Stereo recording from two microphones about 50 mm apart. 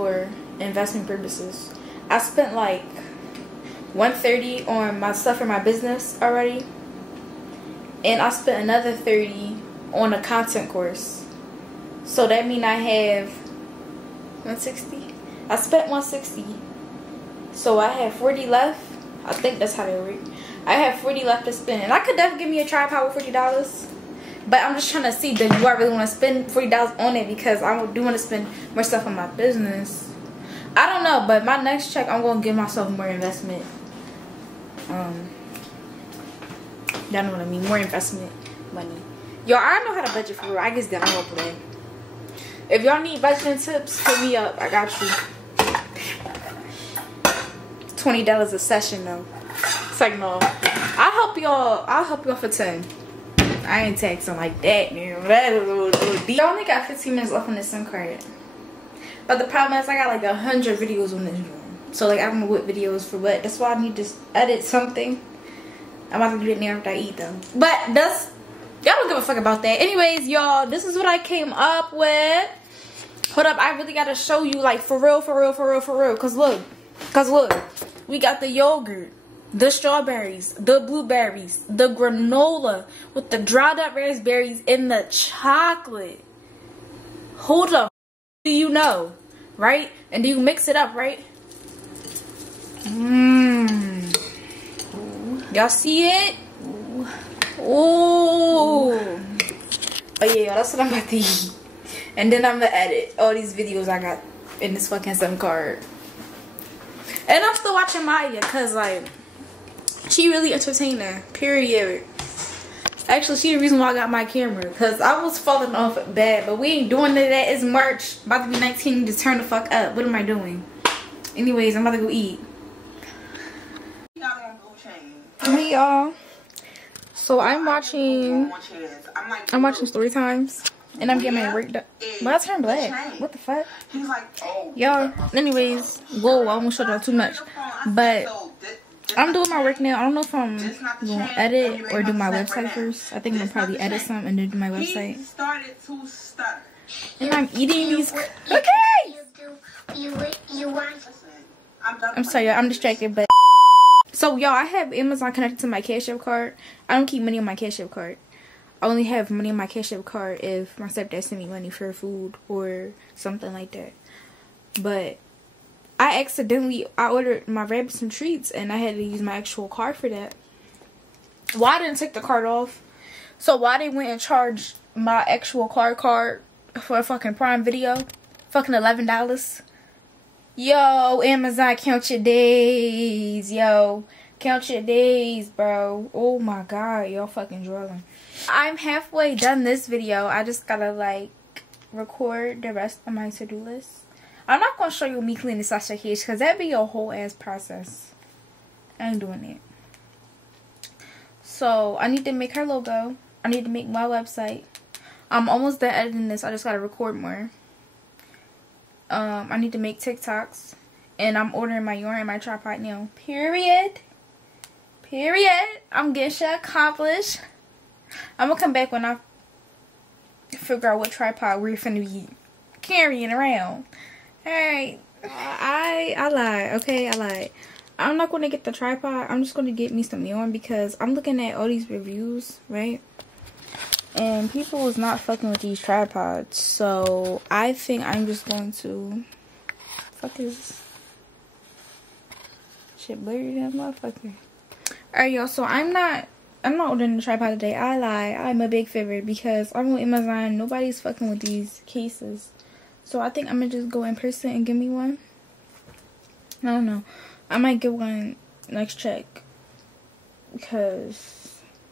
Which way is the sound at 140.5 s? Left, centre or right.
Centre.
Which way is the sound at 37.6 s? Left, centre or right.
Centre.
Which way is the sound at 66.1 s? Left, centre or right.
Centre.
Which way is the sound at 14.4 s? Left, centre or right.
Centre.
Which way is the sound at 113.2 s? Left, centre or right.
Right.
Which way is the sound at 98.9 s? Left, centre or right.
Centre.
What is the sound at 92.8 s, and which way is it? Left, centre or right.
Stir, right.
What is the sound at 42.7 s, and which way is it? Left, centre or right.
Speech, centre.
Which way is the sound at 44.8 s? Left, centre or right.
Centre.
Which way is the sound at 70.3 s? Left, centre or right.
Right.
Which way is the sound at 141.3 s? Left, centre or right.
Centre.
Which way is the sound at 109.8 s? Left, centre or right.
Centre.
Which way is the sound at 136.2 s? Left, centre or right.
Centre.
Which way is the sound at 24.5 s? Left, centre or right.
Centre.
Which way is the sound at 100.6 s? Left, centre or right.
Centre.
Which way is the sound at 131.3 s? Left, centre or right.
Centre.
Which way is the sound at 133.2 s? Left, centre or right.
Centre.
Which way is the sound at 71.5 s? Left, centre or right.
Right.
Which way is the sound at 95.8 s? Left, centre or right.
Right.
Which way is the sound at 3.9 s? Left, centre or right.
Centre.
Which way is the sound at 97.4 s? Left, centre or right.
Right.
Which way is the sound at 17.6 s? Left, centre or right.
Centre.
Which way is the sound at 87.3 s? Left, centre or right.
Right.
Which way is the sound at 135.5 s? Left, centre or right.
Right.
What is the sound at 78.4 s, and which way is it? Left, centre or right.
A woman's voice, right.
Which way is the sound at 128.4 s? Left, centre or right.
Centre.